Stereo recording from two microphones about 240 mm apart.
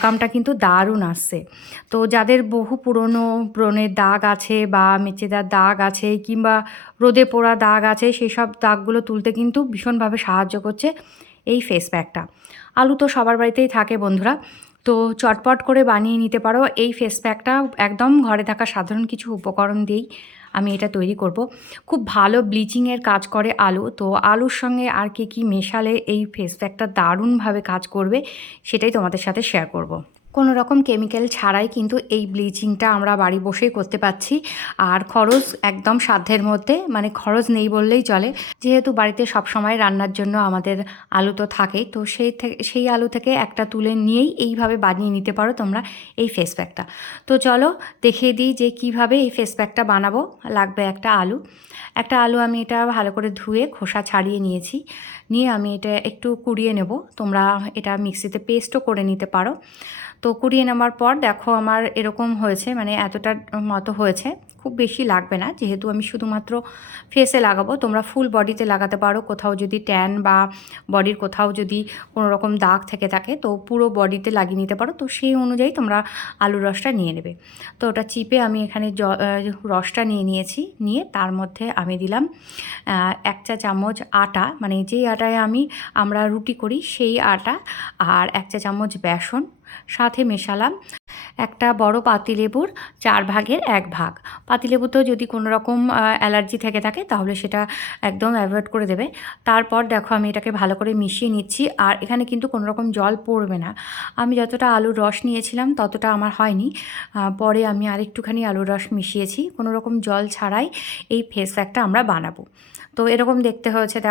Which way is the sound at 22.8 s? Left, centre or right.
Centre.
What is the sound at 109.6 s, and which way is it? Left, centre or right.
Speech, left.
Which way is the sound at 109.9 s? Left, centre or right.
Centre.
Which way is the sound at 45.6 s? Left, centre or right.
Centre.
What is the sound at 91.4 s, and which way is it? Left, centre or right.
A woman's voice, centre.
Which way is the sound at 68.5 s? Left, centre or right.
Centre.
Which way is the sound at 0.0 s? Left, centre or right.
Centre.